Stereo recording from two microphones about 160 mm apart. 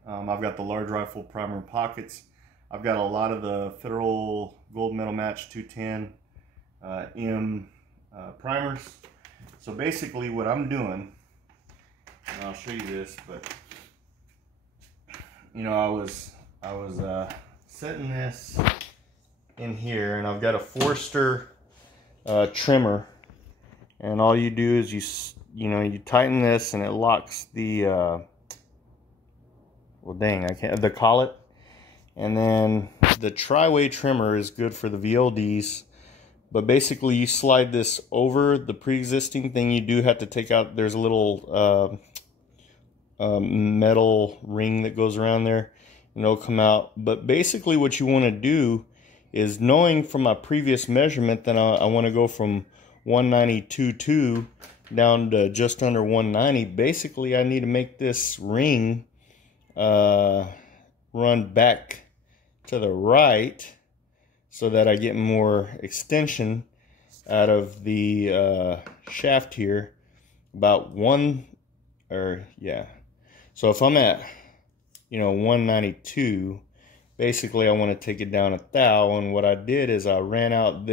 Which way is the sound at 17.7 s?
40° right (ahead or behind).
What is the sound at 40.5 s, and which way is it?
Speech, 50° left (ahead or behind).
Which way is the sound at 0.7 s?
25° right (ahead or behind).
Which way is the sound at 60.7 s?
55° left (ahead or behind).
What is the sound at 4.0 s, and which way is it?
Speech, 40° right (ahead or behind).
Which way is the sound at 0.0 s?
20° right (ahead or behind).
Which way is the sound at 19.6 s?
Centre (ahead or behind).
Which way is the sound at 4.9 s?
20° right (ahead or behind).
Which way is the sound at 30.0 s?
20° left (ahead or behind).